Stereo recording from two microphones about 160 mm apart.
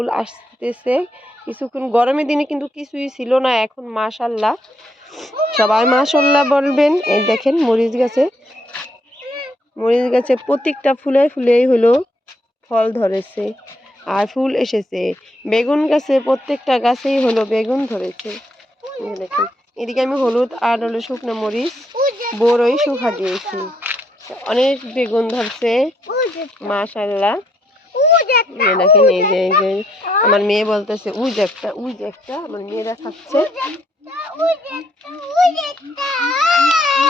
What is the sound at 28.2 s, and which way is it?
A child's voice, 75° left (ahead or behind).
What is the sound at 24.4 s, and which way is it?
A child's voice, 5° left (ahead or behind).